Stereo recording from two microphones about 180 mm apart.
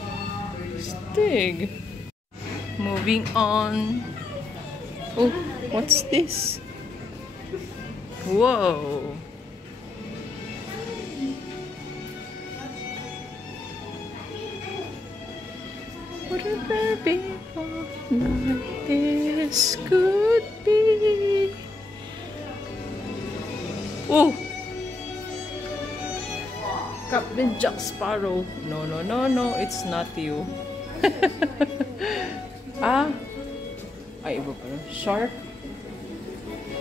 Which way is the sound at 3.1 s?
5° right (ahead or behind).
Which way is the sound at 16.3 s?
15° right (ahead or behind).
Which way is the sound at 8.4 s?
5° right (ahead or behind).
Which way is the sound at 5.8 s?
35° right (ahead or behind).